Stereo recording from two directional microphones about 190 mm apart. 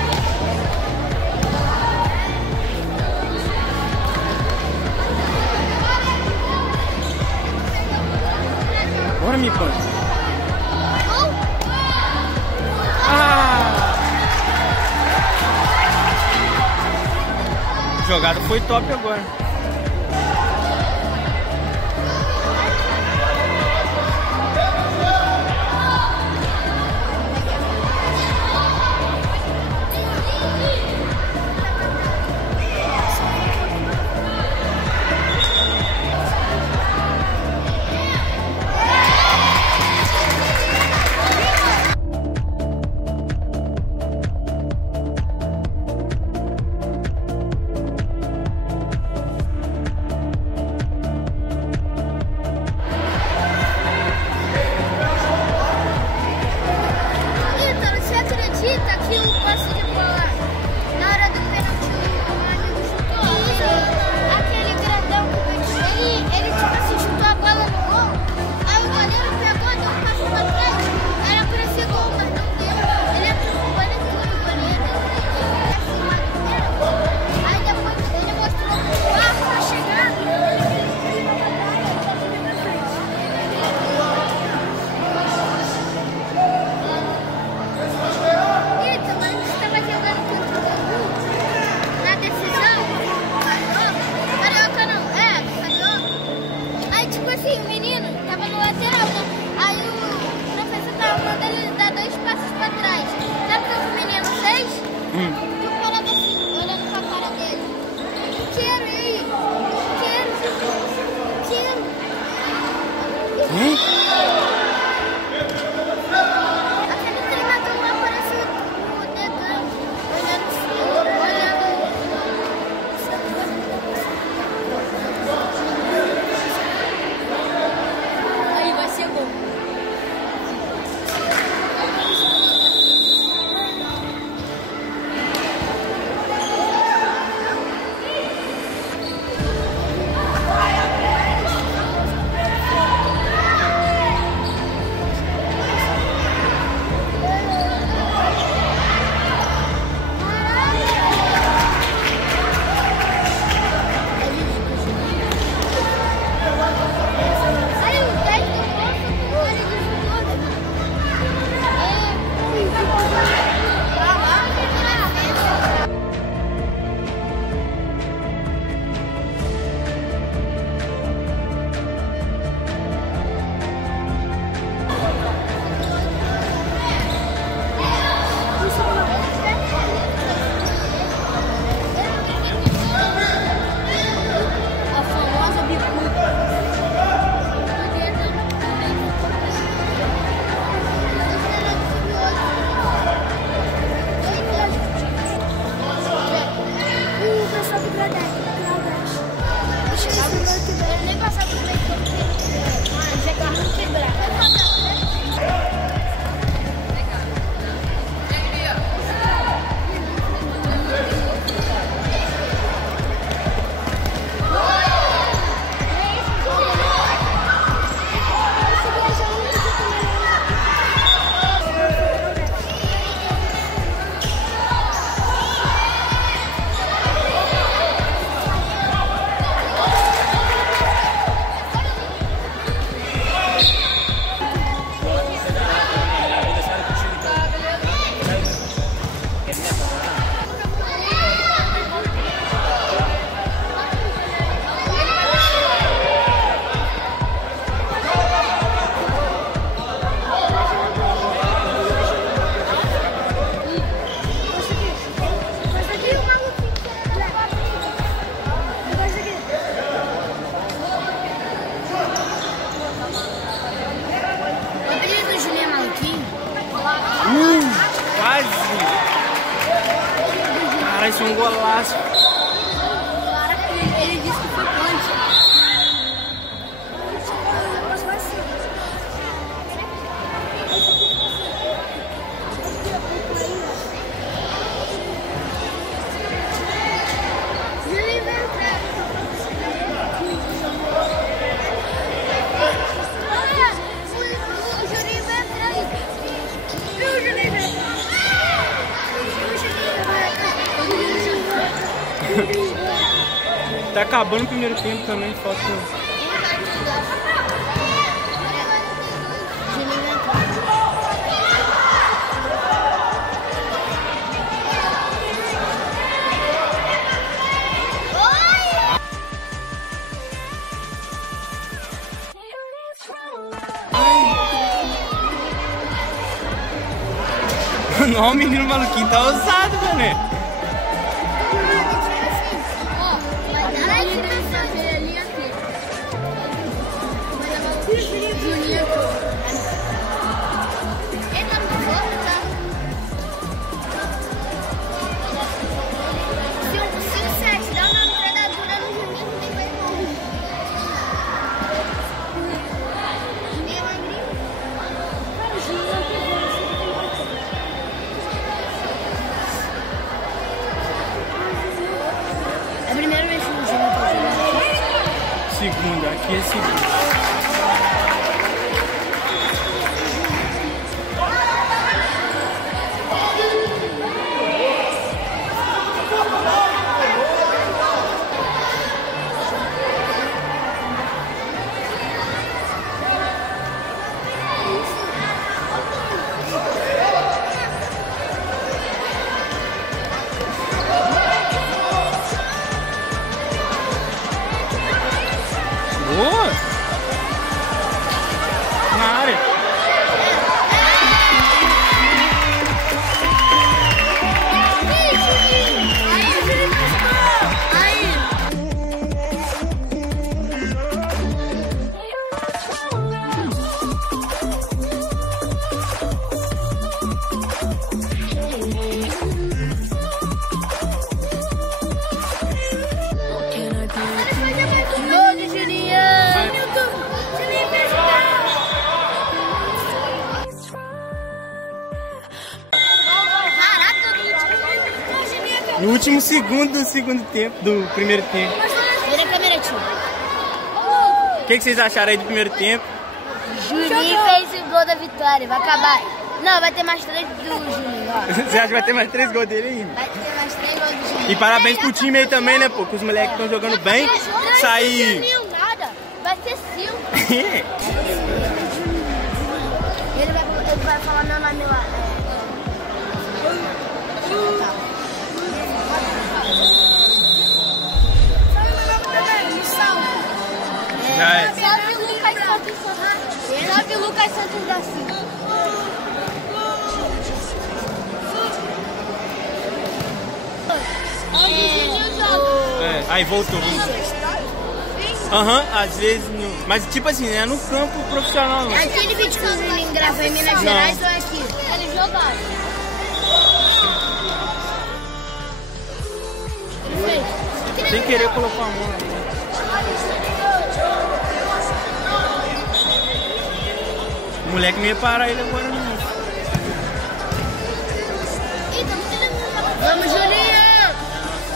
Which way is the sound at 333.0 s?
50° right (ahead or behind).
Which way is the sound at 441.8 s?
10° right (ahead or behind).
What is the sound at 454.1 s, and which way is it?
Speech, 60° left (ahead or behind).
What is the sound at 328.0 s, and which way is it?
A man's voice, centre (ahead or behind).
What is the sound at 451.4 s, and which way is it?
A man's voice, 5° right (ahead or behind).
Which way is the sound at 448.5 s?
10° right (ahead or behind).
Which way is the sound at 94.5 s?
70° left (ahead or behind).